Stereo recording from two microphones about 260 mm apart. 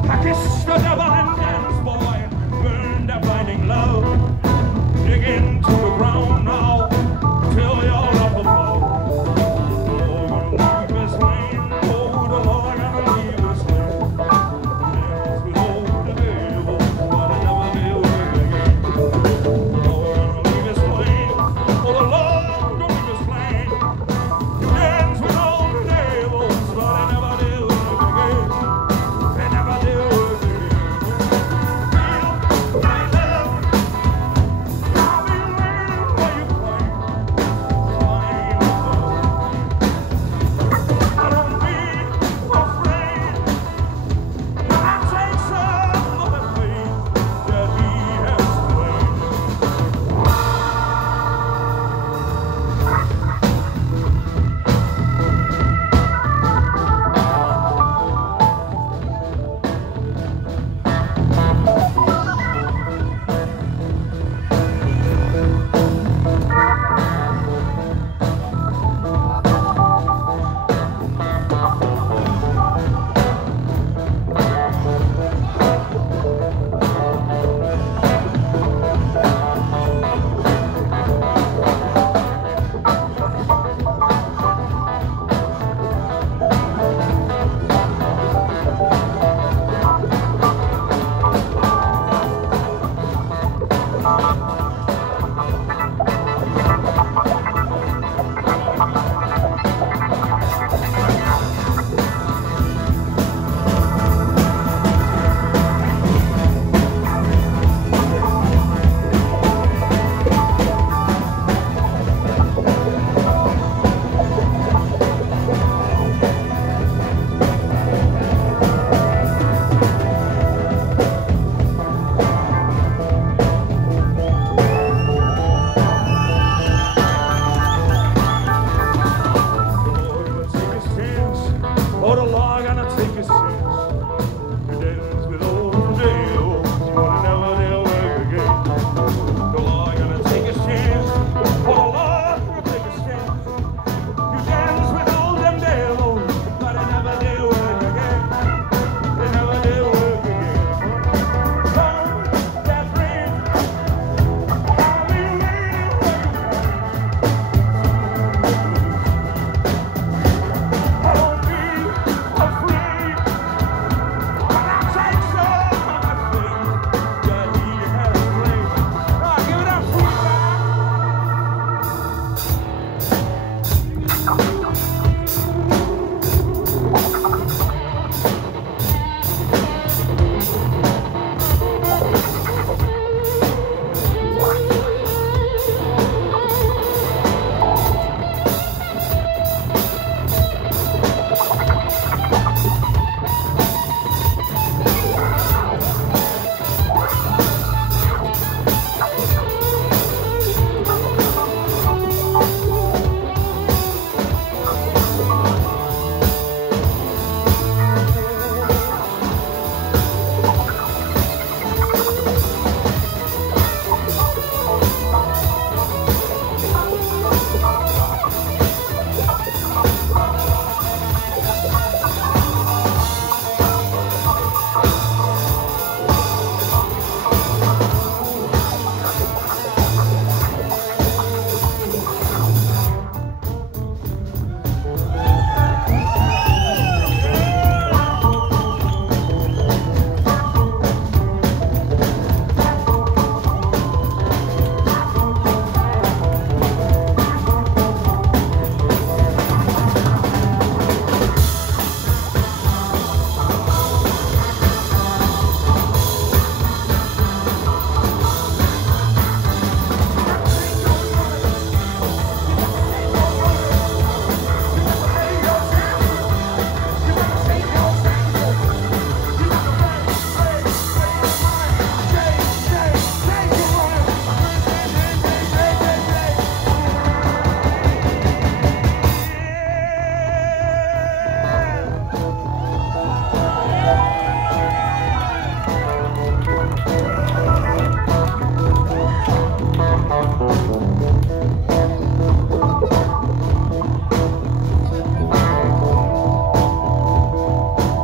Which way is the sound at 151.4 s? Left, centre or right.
Right.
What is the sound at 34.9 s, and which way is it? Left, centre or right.
Music, right.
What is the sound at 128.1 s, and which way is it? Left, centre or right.
Music, right.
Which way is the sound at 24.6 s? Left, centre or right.
Right.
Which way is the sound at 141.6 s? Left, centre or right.
Right.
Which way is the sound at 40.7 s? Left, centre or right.
Right.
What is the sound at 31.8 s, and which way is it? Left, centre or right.
Music, right.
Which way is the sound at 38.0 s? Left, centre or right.
Right.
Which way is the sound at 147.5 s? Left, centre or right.
Right.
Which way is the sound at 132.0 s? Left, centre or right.
Right.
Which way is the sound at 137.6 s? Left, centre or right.
Right.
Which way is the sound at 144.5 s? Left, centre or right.
Right.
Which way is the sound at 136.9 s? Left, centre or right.
Right.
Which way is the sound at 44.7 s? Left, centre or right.
Right.